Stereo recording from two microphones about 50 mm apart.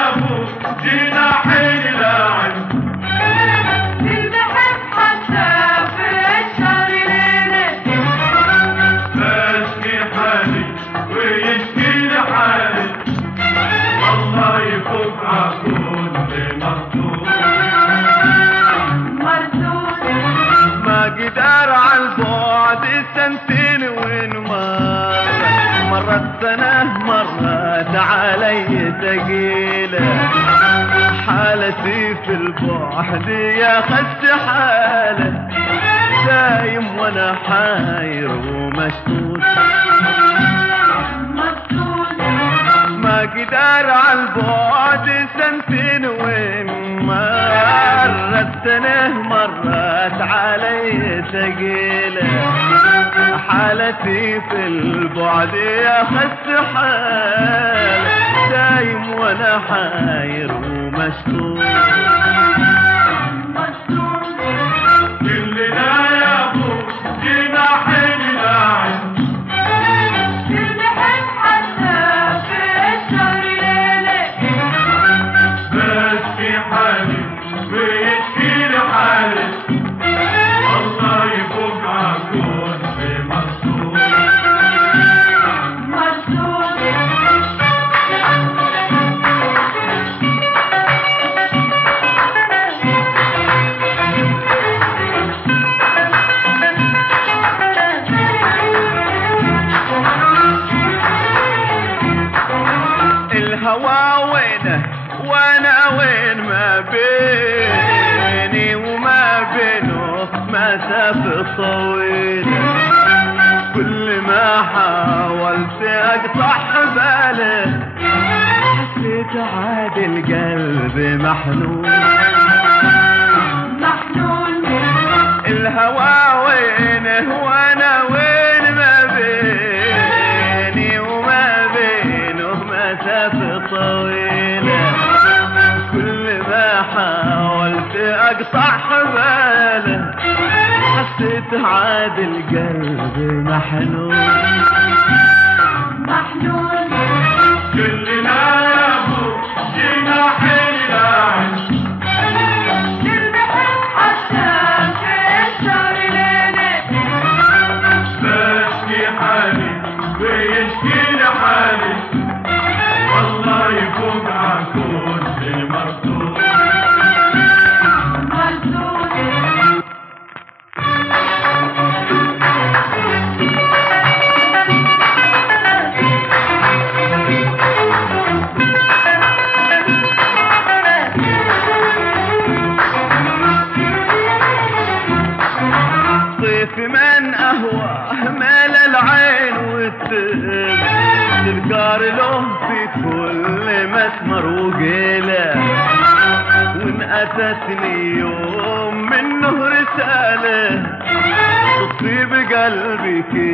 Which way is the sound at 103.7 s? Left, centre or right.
Left.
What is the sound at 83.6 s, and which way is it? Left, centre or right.
Music, left.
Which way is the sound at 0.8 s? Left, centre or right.
Left.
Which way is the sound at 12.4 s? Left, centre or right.
Left.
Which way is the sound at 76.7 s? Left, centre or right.
Left.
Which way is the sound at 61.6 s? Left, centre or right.
Left.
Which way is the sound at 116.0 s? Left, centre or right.
Left.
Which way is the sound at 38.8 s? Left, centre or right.
Left.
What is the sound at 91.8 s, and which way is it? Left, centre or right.
Music, left.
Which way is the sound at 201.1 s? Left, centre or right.
Left.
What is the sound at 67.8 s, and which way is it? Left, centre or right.
Music, left.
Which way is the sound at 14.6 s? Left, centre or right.
Left.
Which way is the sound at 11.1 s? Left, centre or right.
Left.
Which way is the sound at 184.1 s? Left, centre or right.
Left.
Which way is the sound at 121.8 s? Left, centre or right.
Left.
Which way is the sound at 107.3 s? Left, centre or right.
Left.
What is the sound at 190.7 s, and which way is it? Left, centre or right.
Music, left.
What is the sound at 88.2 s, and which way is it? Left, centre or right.
Music, centre.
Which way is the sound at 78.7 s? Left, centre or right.
Centre.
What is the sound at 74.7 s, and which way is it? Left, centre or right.
Music, left.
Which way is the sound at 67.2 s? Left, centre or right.
Left.